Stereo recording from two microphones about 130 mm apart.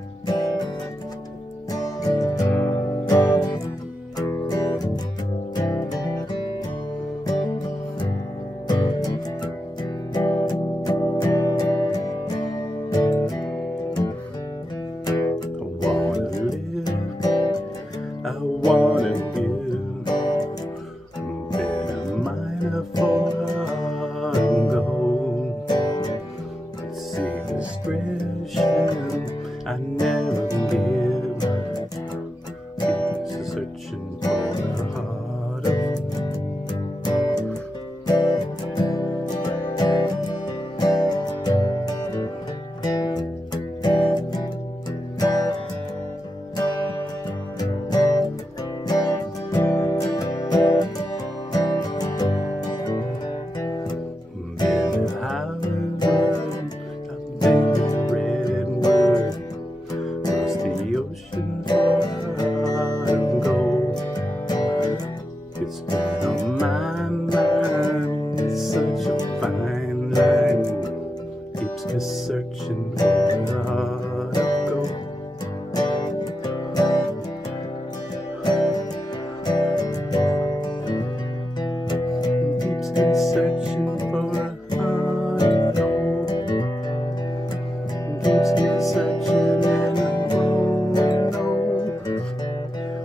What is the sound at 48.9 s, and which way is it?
Music, 30° left (ahead or behind).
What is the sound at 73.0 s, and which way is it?
Music, 30° left (ahead or behind).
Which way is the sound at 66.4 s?
Centre (ahead or behind).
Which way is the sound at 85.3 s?
35° left (ahead or behind).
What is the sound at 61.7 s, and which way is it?
Music, 30° left (ahead or behind).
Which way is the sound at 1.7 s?
30° left (ahead or behind).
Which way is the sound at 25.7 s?
35° left (ahead or behind).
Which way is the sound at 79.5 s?
30° left (ahead or behind).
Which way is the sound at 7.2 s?
30° left (ahead or behind).